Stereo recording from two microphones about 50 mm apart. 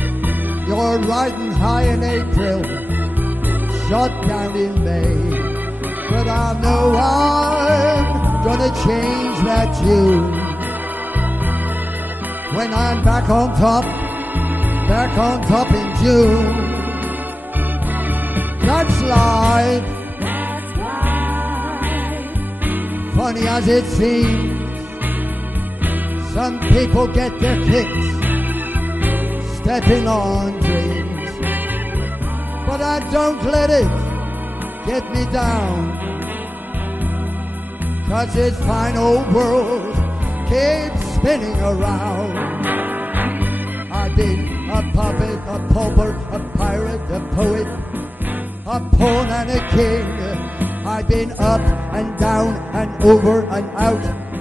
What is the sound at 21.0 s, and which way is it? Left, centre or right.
Music, right.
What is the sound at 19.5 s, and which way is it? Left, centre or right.
Music, centre.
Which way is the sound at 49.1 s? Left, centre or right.
Centre.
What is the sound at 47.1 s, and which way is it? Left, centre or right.
Music, right.